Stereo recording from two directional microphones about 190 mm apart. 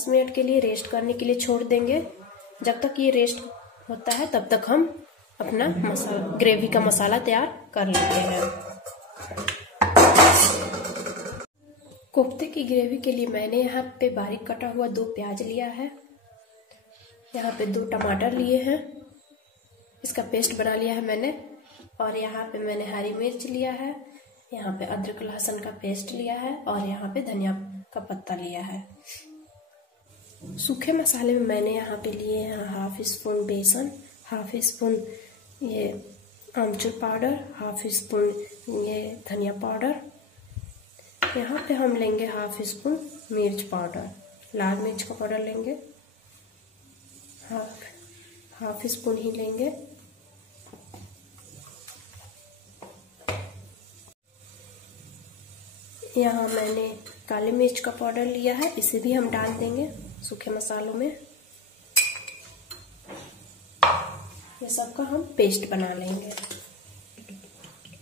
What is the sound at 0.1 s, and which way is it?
A woman's voice, 50° left (ahead or behind).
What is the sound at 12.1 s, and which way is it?
A woman's voice, 50° left (ahead or behind).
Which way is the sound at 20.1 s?
50° left (ahead or behind).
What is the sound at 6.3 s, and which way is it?
A woman's voice, 40° left (ahead or behind).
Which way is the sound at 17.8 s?
45° left (ahead or behind).